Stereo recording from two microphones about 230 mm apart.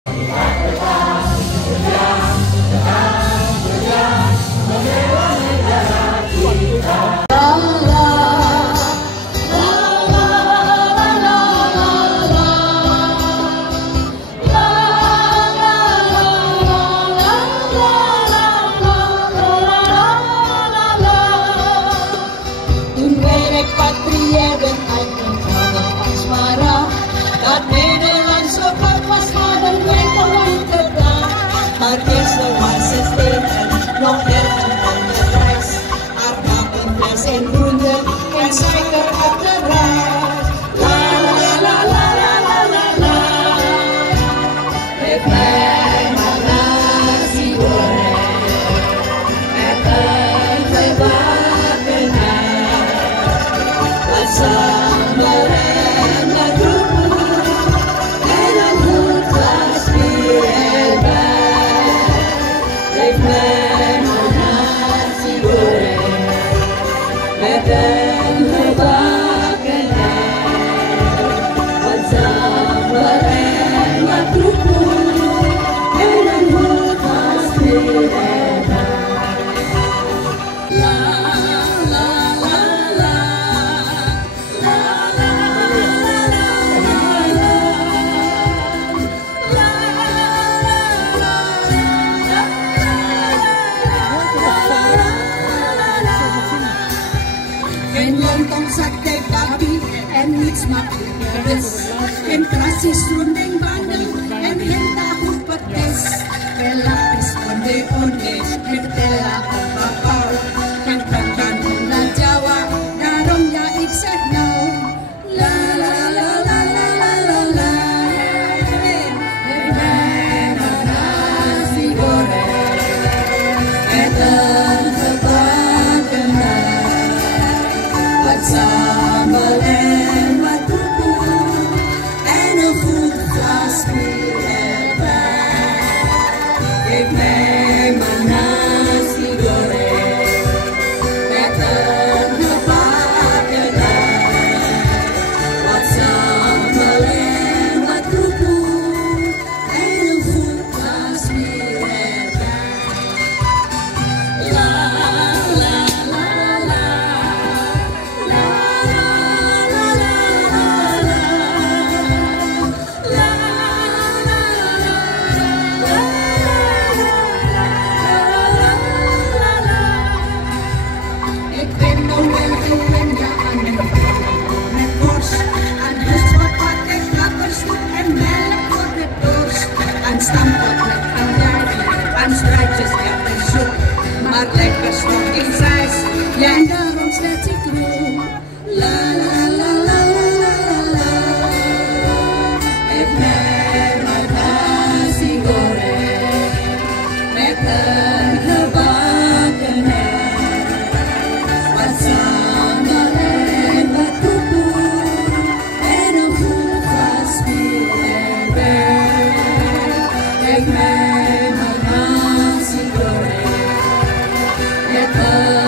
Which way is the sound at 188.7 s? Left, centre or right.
Left.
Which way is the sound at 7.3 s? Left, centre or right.
Centre.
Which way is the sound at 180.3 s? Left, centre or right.
Left.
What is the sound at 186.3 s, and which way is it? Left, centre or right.
Music, left.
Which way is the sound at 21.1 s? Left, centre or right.
Centre.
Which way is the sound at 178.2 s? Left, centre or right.
Left.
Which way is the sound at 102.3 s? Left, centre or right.
Left.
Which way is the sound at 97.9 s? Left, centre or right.
Left.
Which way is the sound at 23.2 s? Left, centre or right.
Left.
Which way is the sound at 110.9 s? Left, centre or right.
Left.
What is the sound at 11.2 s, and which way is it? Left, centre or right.
Music, centre.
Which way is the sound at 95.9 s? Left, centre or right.
Left.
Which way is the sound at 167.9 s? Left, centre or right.
Left.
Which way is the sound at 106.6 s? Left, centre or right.
Left.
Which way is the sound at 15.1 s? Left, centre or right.
Centre.